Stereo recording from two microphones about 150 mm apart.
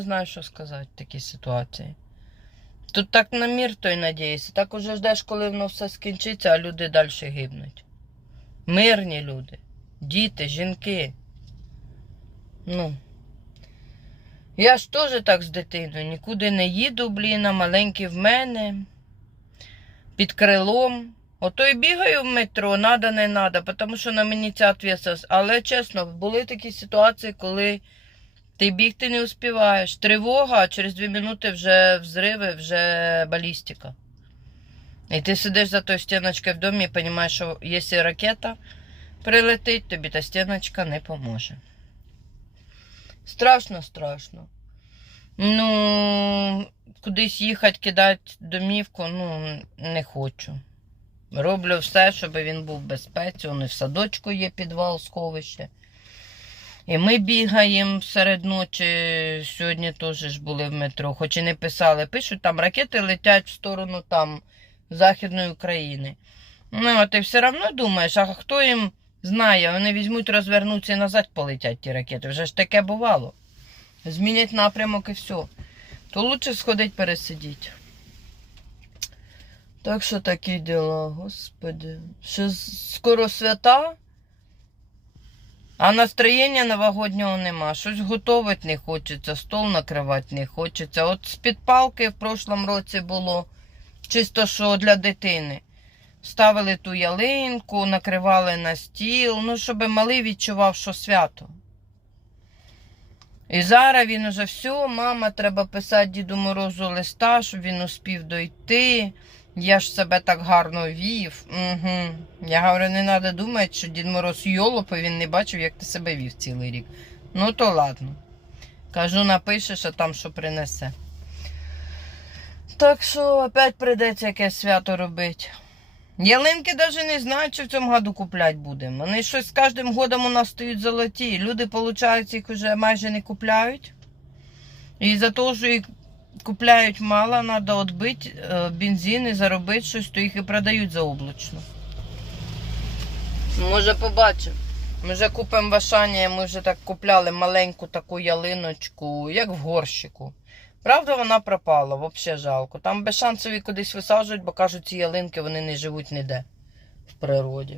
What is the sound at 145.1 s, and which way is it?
Speech, 15° left (ahead or behind).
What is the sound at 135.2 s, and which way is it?
Speech, 10° left (ahead or behind).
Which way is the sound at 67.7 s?
5° left (ahead or behind).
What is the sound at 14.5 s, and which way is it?
Speech, 20° left (ahead or behind).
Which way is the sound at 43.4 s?
20° left (ahead or behind).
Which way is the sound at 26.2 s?
20° left (ahead or behind).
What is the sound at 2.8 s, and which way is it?
Speech, 5° left (ahead or behind).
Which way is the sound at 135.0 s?
10° left (ahead or behind).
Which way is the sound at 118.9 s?
5° left (ahead or behind).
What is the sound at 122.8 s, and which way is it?
Speech, 20° left (ahead or behind).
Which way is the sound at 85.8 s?
10° left (ahead or behind).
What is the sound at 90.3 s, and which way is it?
Speech, 10° left (ahead or behind).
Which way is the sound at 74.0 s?
20° left (ahead or behind).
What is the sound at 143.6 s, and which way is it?
Speech, 40° left (ahead or behind).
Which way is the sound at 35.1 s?
10° left (ahead or behind).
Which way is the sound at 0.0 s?
10° left (ahead or behind).